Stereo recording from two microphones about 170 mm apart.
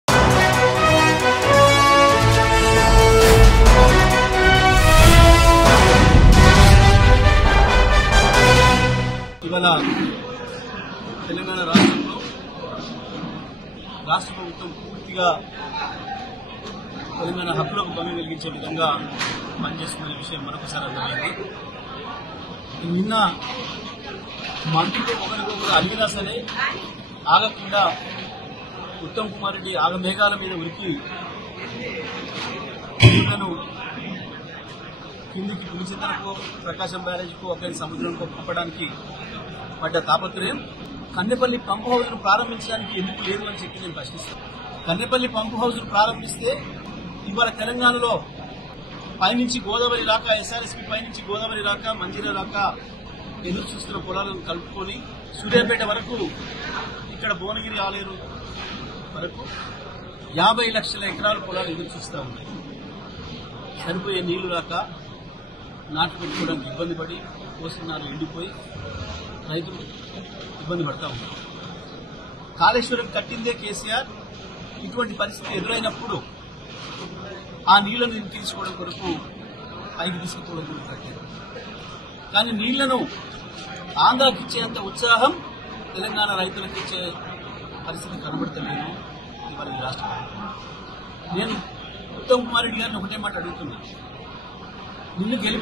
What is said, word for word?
ఇవాళ తెలంగాణ రాష్ట్రంలో రాష్ట్ర ప్రభుత్వం పూర్తిగా తెలంగాణ హక్కులకు భంగం కలిగించే విధంగా పనిచేస్తున్న విషయం మరొకసారి అర్థమైంది. నిన్న మంత్రులు ఒకరికొకరు అడిగినా సరే ఆగకుండా ఉత్తమ్ కుమార్ రెడ్డి ఆగమేఘాల మీద ఉరికి కిందికి పులిచింతలకు ప్రకాశం బ్యారేజ్కు ఒక సముద్రంకు పంపడానికి పడ్డ తాపత్రయం కన్నెపల్లి పంప్ హౌస్ ను ప్రారంభించడానికి ఎందుకు లేదు అని చెప్పి నేను ప్రశ్నిస్తాను. కన్నెపల్లి పంప్ హౌస్ ను ప్రారంభిస్తే ఇవాళ తెలంగాణలో పైనుంచి గోదావరి రాక ఎస్ఆర్ఎస్పీ పైనుంచి గోదావరి రాక మంజీరా రాక ఎదురు చూస్తున్న పొలాలను కలుపుకొని సూర్యాపేట వరకు ఇక్కడ భువనగిరి ఆలేరు వరకు యాభై లక్షల ఎకరాల పొలాలు ఎదురు చూస్తూ ఉన్నాయి. సరిపోయే నీళ్లు రాక నాటు పెట్టుకోవడానికి ఇబ్బంది పడి పోస్తున్నారు ఎండిపోయి రైతులు ఇబ్బంది పడతా ఉన్నారు. కాళేశ్వరం కట్టిందే కేసీఆర్. ఇటువంటి పరిస్థితి ఎదురైనప్పుడు ఆ నీళ్లను తీసుకోవడం కొరకు పైకి తీసుకుపోవడం కొరకు కట్టారు. కానీ నీళ్లను ఆంధ్రాకి ఇచ్చేంత ఉత్సాహం తెలంగాణ రైతులకు ఇచ్చే పరిస్థితి కనబడతలేదు ఇవాళ ఈ రాష్ట్రంలో. నేను ఉత్తమ్ కుమార్ రెడ్డి గారిని ఒకటే మాట అడుగుతున్నాను. నిన్ను గెలిపి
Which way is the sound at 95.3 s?
25° left (ahead or behind).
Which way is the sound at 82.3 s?
25° left (ahead or behind).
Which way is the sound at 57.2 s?
25° left (ahead or behind).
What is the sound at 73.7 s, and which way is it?
A man's voice, 25° left (ahead or behind).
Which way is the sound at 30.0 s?
30° left (ahead or behind).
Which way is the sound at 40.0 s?
25° left (ahead or behind).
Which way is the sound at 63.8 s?
30° left (ahead or behind).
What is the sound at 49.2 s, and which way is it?
A man's voice, 30° left (ahead or behind).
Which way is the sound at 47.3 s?
30° left (ahead or behind).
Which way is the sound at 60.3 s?
30° left (ahead or behind).